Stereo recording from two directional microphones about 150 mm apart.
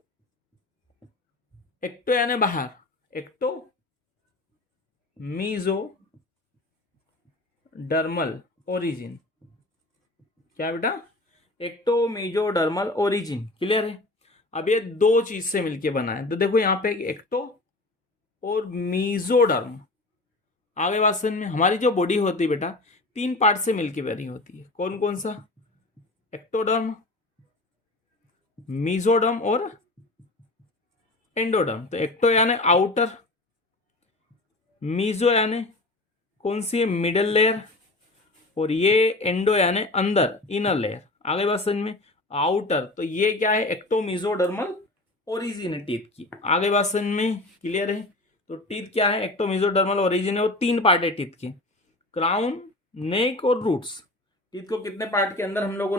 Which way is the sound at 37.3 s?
45° left (ahead or behind).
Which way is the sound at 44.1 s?
30° left (ahead or behind).